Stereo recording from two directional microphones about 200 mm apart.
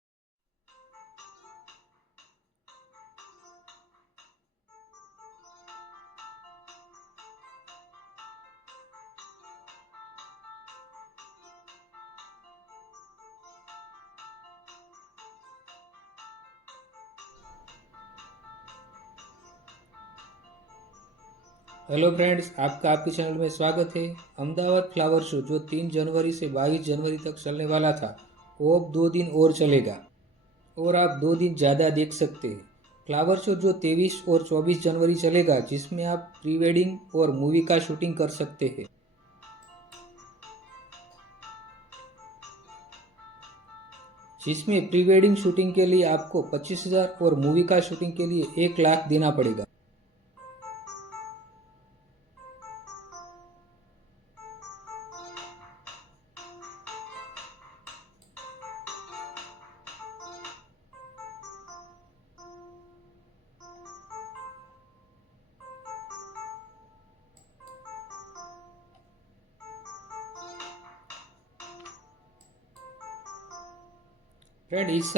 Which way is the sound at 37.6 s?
35° right (ahead or behind).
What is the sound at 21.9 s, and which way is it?
Speech, 35° right (ahead or behind).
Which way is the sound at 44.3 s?
35° right (ahead or behind).